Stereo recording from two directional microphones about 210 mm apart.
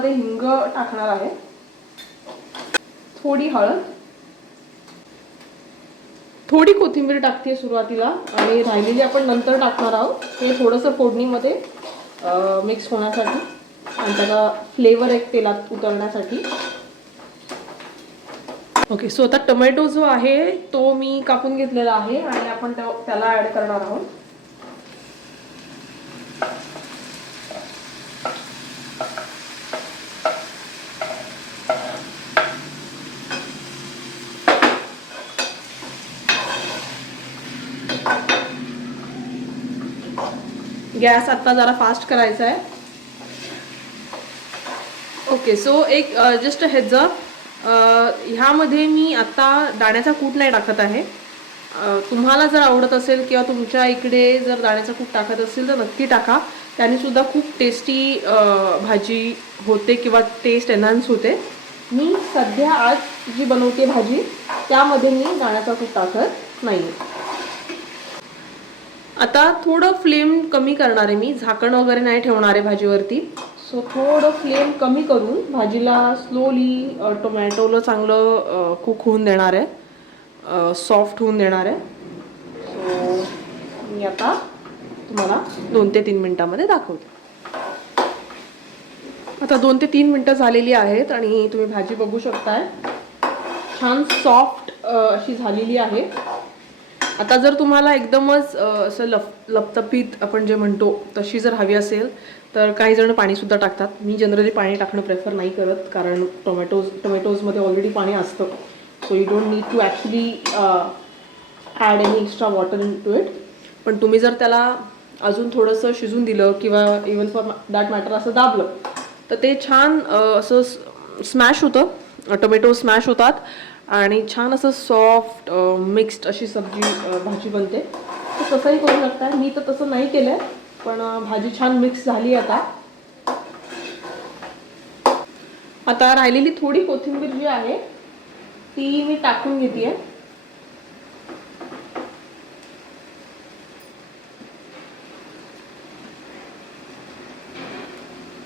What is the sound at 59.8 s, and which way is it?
Speech, 55° right (ahead or behind).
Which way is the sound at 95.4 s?
30° right (ahead or behind).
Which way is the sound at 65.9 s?
25° right (ahead or behind).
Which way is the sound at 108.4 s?
30° right (ahead or behind).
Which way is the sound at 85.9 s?
45° right (ahead or behind).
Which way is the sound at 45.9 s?
45° right (ahead or behind).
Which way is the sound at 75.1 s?
25° right (ahead or behind).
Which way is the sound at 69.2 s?
50° right (ahead or behind).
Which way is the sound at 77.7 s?
50° right (ahead or behind).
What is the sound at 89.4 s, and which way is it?
A woman's voice, 50° right (ahead or behind).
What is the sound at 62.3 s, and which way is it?
Speech, 30° right (ahead or behind).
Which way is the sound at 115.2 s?
35° right (ahead or behind).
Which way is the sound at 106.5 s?
40° right (ahead or behind).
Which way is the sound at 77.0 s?
30° right (ahead or behind).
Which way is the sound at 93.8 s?
30° right (ahead or behind).